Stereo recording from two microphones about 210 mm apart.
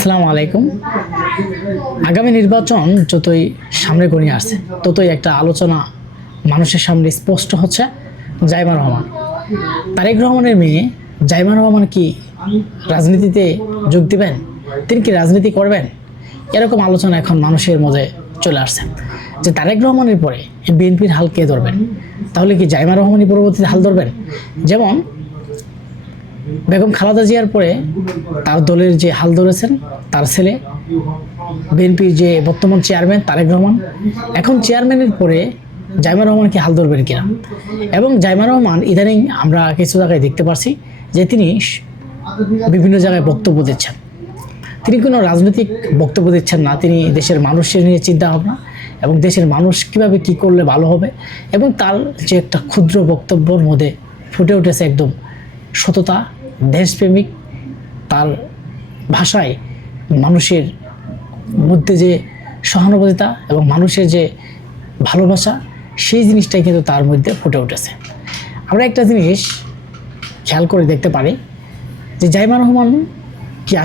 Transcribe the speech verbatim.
আসসালামু আলাইকুম। আগামী নির্বাচন যতই সামনে গড়িয়ে আসছে ততই একটা আলোচনা মানুষের সামনে স্পষ্ট হচ্ছে। জাইমা রহমান, তারেক রহমানের মেয়ে জাইমা রহমান কি রাজনীতিতে যোগ দিবেন? তিনি কি রাজনীতি করবেন? এরকম আলোচনা এখন মানুষের মধ্যে চলে আসছে যে তারেক রহমানের পরে বিএনপির হাল কে ধরবেন? তাহলে কি জাইমা রহমানই পরবর্তীতে হাল ধরবেন? যেমন বেগম খালেদা জিয়ার পরে তার দলের যে হাল ধরেছেন তার ছেলে, বিএনপির যে বর্তমান চেয়ারম্যান তারেক রহমান, এখন চেয়ারম্যানের পরে জাইমা রহমানকে হাল ধরবেন কিনা? এবং জাইমা রহমান ইদানিং আমরা কিছু জায়গায় দেখতে পাচ্ছি যে তিনি বিভিন্ন জায়গায় বক্তব্য দিচ্ছেন। তিনি কোনো রাজনৈতিক বক্তব্য দিচ্ছেন না, তিনি দেশের মানুষের নিয়ে চিন্তা ভাবনা এবং দেশের মানুষ কীভাবে কী করলে ভালো হবে, এবং তার যে একটা ক্ষুদ্র বক্তব্যর মধ্যে ফুটে উঠেছে একদম সততা, দেশপ্রেমিক, তার ভাষায় মানুষের মধ্যে যে সহানুভূতিতা এবং মানুষের যে ভালোবাসা, সেই জিনিসটাই কিন্তু তার মধ্যে ফুটে উঠেছে। আমরা একটা জিনিস খেয়াল করে দেখতে পারি যে জাইমা রহমান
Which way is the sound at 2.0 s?
50° left (ahead or behind).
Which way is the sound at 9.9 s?
50° left (ahead or behind).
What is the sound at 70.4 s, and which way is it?
A woman's voice, 50° left (ahead or behind).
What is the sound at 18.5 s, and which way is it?
Speech, 50° left (ahead or behind).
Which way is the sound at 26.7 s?
50° left (ahead or behind).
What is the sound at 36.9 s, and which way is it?
Speech, 50° left (ahead or behind).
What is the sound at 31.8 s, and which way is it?
Speech, 45° left (ahead or behind).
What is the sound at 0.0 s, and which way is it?
Speech, 50° left (ahead or behind).